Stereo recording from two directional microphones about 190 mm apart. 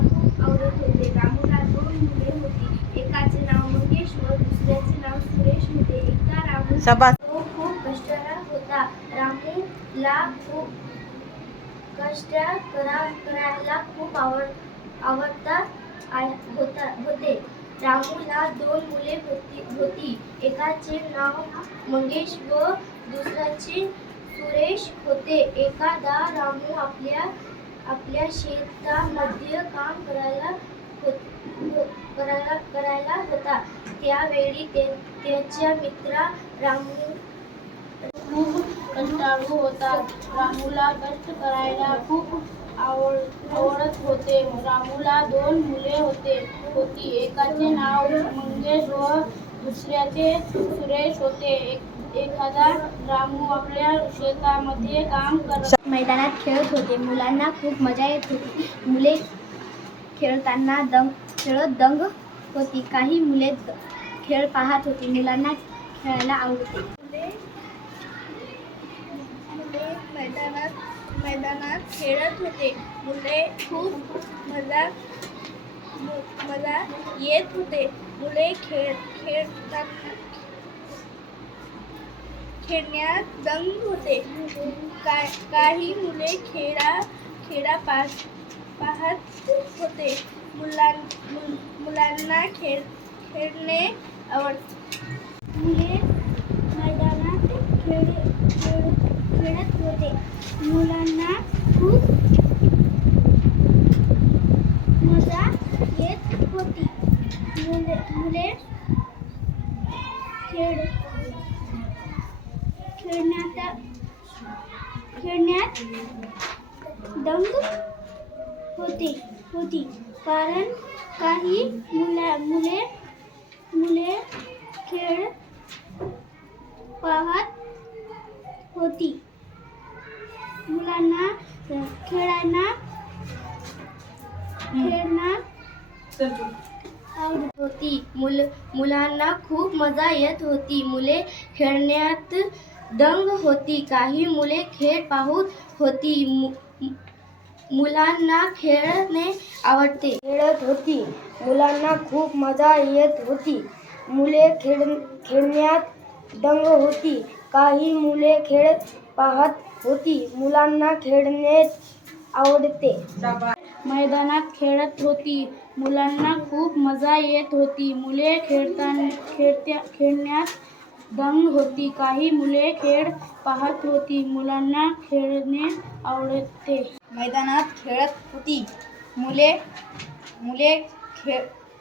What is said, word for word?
औरत होते. रामू मुले होती. एकाचे नाव मंगेश्वर, दुसऱ्याचे नाव सुरेश होते. एकदा रामू तो खूप कष्ट होता. रामूला खूप कष्ट करायला खूप आवड आवडता होता होते. रामूला दोन मुले होती होती एकाचे नाव मंगेश व दुसऱ्याचे सुरेश होते. एखादा रामू आपल्या आपल्या शेतामध्ये काम करायला करायला करायला होता. त्यावेळी त्याच्या मित्रा रामू खूप कंटाळू होता. रामूला कष्ट करायला खूप आवड आवडत होते. रामूला दोन मुले होते होती एकाचे नाव मंगेश व दुसऱ्याचे सुरेश होते. एखादा रामू आपल्या शेतामध्ये काम करत मैदानात खेळत होते. मुलांना खूप मजा येत होती. मुले खेळताना दंग खेळत दंग होती. काही मुले खेळ पाहत होती. मुलांना खेळायला आवडते. मुले मैदानात मैदानात खेळत होते. मुले खूप मजा मजा येत होते. मुले खेळ खेळताना खेळण्यात दंग होते. का, काही मुले खेळा खेळा पास पाहत होते. मुलां मुल, मुलांना खेळ खेळणे आवडते. मुले मैदानात खेळ खेळ खेळत होते. मुलांना खूप मजा येत होती. मुले मुले खेळ खेळण्यात खेळण्यात दंग होती होती कारण काही मुला मुले मुले खेळ पाहत होती. मुलांना खेळायला खेळण्यात आवडत होती. मुल मुलांना खूप मजा येत होती. मुले खेळण्यात दंग होती. काही मुले खेळ पाहत होती. मु, मुलांना खेळणे आवडते. खेळत होती. मुलांना खूप मजा येत होती. मुले खेळ खेळण्यात दंग होती. काही मुले खेळ पाहत होती. मुलांना खेळणे आवडते. मैदानात खेळत होती. मुलांना खूप मजा येत होती. मुले खेळताना खेळत्या खेळण्यात दंग होती. काही मुले खेळ पाहत होती. मुलांना खेळणे आवडते. मैदानात खेळत होती. मुले मुले खेळ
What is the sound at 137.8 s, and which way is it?
A child's voice, 20° left (ahead or behind).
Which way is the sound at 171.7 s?
15° left (ahead or behind).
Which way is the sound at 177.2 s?
20° left (ahead or behind).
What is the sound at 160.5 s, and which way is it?
Speech, 10° left (ahead or behind).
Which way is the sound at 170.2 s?
15° left (ahead or behind).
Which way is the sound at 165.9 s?
20° left (ahead or behind).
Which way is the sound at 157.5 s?
10° left (ahead or behind).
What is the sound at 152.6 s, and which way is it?
A child's voice, 10° left (ahead or behind).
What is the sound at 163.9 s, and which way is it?
Speech, 15° left (ahead or behind).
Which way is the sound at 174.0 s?
10° left (ahead or behind).